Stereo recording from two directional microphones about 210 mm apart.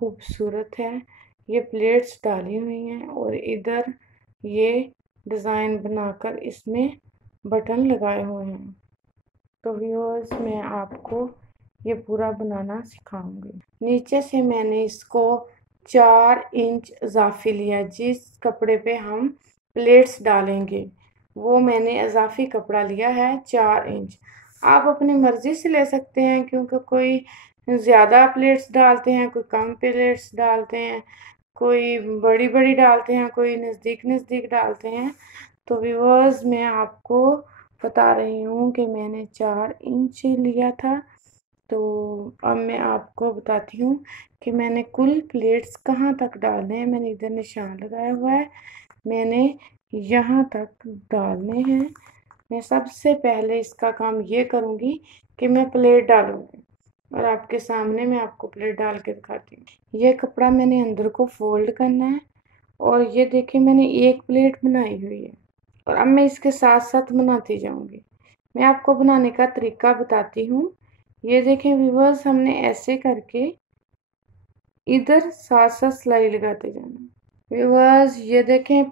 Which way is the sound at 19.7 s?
40° right (ahead or behind).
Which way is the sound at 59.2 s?
45° right (ahead or behind).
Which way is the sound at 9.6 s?
10° right (ahead or behind).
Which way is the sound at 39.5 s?
40° right (ahead or behind).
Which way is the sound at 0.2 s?
35° right (ahead or behind).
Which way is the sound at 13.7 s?
45° right (ahead or behind).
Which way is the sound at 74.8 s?
45° right (ahead or behind).